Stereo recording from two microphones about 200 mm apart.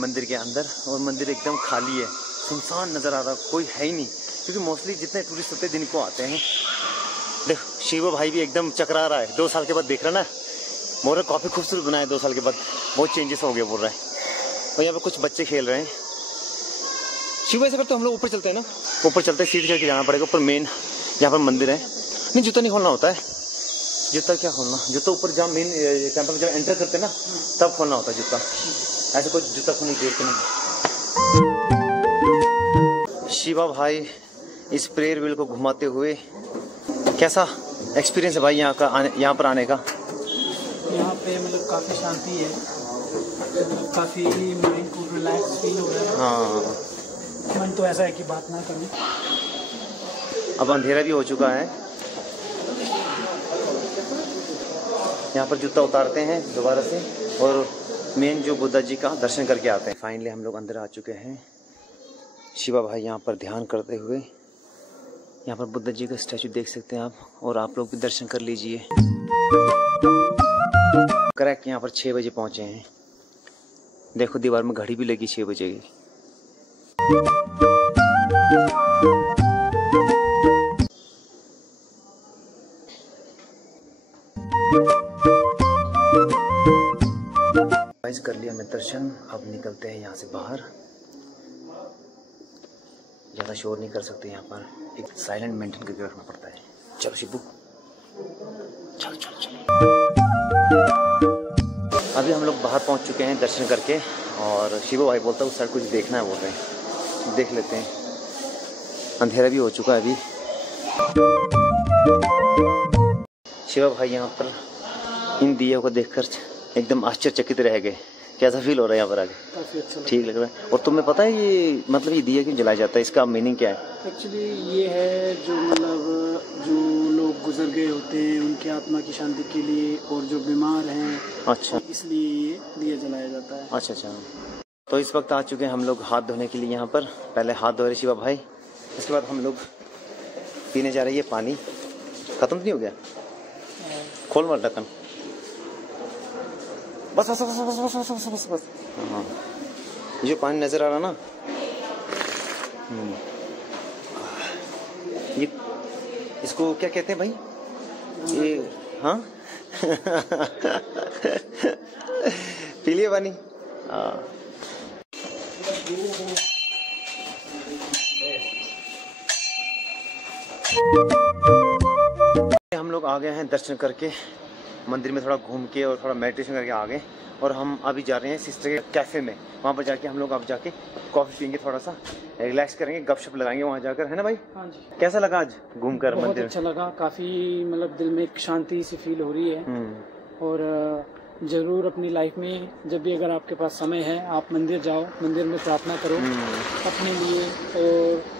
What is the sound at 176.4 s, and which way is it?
A man's voice, 5° right (ahead or behind).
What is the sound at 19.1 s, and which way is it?
Speech, 10° left (ahead or behind).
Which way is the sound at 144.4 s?
Centre (ahead or behind).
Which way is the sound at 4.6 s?
15° right (ahead or behind).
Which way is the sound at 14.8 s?
25° left (ahead or behind).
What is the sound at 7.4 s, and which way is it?
Speech, centre (ahead or behind).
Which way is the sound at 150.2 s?
Centre (ahead or behind).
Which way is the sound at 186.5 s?
25° right (ahead or behind).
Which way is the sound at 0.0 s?
5° right (ahead or behind).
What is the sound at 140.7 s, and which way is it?
Speech, 5° left (ahead or behind).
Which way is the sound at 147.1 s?
15° right (ahead or behind).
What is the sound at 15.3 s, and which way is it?
Speech, 10° left (ahead or behind).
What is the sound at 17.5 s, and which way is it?
Speech, 35° left (ahead or behind).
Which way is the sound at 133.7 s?
10° left (ahead or behind).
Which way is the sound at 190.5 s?
25° right (ahead or behind).